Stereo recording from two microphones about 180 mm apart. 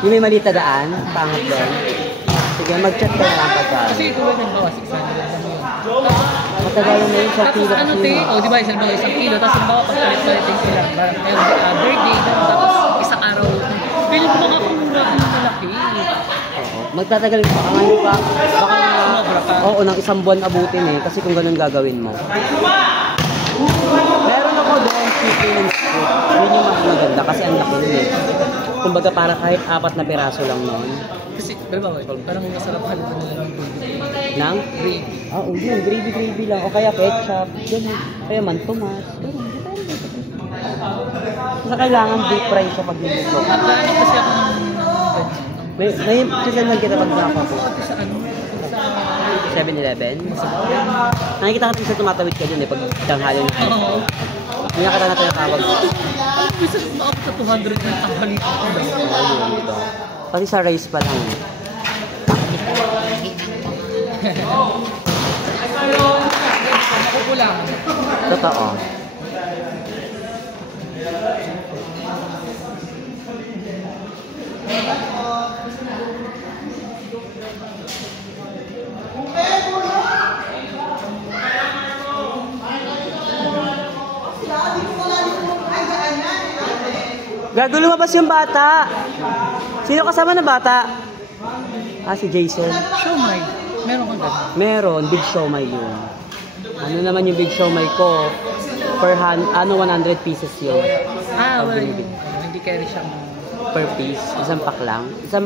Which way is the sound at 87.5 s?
15° right (ahead or behind).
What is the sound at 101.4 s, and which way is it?
A woman's voice, 75° right (ahead or behind).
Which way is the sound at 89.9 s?
15° right (ahead or behind).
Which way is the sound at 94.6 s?
20° right (ahead or behind).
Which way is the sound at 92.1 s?
15° right (ahead or behind).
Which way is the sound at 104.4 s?
20° right (ahead or behind).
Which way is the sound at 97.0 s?
25° right (ahead or behind).